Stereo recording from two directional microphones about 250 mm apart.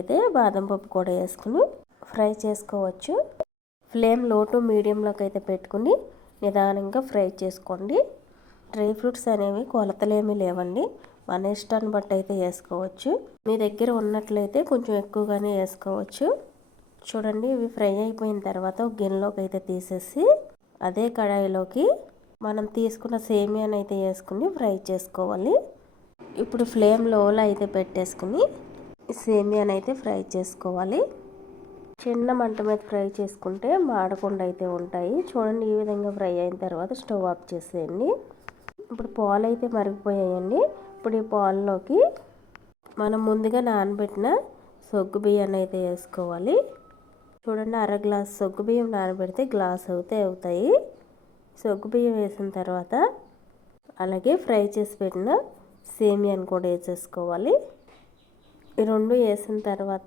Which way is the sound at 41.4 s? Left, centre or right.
Centre.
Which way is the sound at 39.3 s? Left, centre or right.
Centre.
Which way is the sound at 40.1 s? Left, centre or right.
Centre.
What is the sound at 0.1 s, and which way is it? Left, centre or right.
A woman's voice, centre.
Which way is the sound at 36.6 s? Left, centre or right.
Centre.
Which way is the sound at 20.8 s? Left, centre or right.
Centre.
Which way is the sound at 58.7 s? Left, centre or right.
Centre.